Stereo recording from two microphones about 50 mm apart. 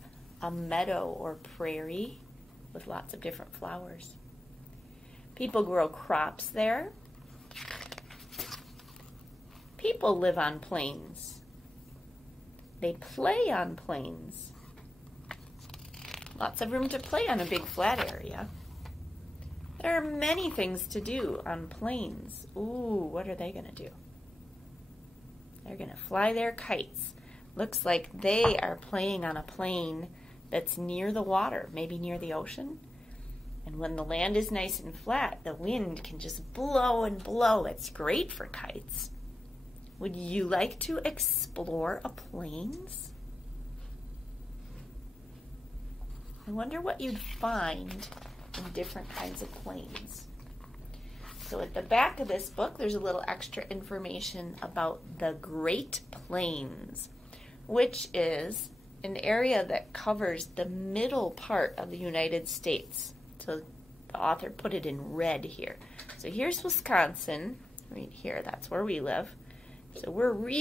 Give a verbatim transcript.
a meadow or prairie with lots of different flowers. People grow crops there. People live on plains. They play on plains. Lots of room to play on a big flat area. There are many things to do on plains. Ooh, what are they gonna do? They're gonna fly their kites. Looks like they are playing on a plain that's near the water, maybe near the ocean. And when the land is nice and flat, the wind can just blow and blow. It's great for kites. Would you like to explore a plains? I wonder what you'd find in different kinds of plains. So at the back of this book, there's a little extra information about the Great Plains, which is an area that covers the middle part of the United States. So the author put it in red here. So here's Wisconsin, right here. That's where we live. So we're really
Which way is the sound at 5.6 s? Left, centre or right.
Centre.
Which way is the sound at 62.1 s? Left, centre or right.
Centre.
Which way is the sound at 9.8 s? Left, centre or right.
Left.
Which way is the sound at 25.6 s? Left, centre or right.
Centre.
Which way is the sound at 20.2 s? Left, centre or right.
Centre.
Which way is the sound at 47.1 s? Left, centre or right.
Centre.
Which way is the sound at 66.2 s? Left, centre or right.
Centre.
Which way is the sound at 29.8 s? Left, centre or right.
Centre.